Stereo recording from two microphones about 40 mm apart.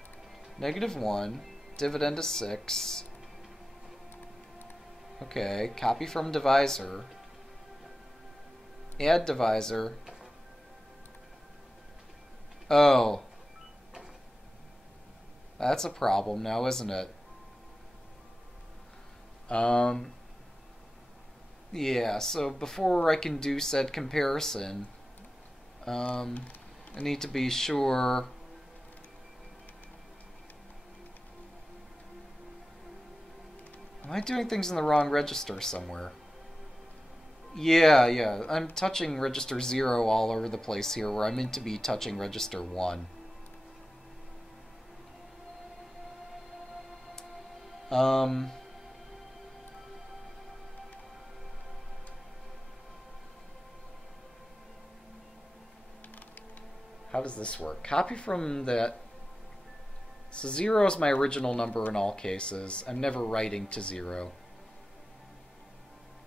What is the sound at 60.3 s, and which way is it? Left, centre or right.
Speech, left.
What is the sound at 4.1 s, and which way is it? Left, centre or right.
Music, left.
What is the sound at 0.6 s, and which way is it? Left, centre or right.
Speech, centre.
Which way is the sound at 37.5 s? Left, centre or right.
Centre.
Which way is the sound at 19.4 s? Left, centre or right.
Left.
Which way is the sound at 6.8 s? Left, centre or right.
Centre.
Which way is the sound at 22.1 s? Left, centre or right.
Centre.